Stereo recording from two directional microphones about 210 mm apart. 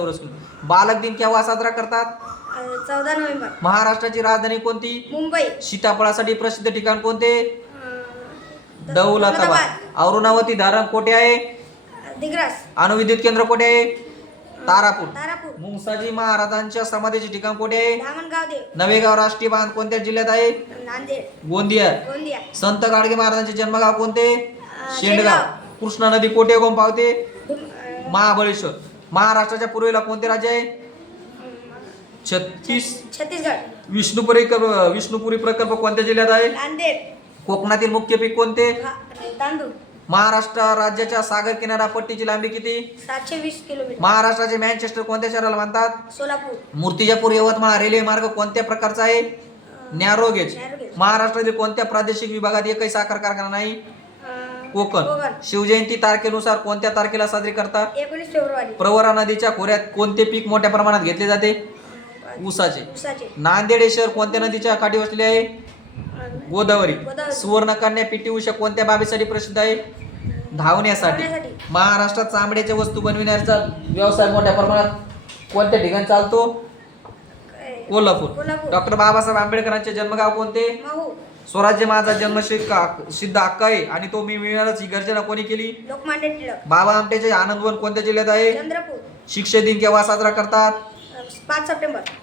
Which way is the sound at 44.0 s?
15° left (ahead or behind).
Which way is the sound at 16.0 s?
15° left (ahead or behind).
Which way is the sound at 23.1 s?
20° left (ahead or behind).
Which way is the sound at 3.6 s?
15° left (ahead or behind).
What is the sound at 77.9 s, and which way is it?
A man's voice, 20° left (ahead or behind).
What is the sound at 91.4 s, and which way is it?
A woman's voice, 5° left (ahead or behind).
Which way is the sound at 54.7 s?
15° left (ahead or behind).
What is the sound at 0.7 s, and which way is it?
Speech, 15° left (ahead or behind).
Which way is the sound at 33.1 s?
Centre (ahead or behind).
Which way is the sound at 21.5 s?
20° left (ahead or behind).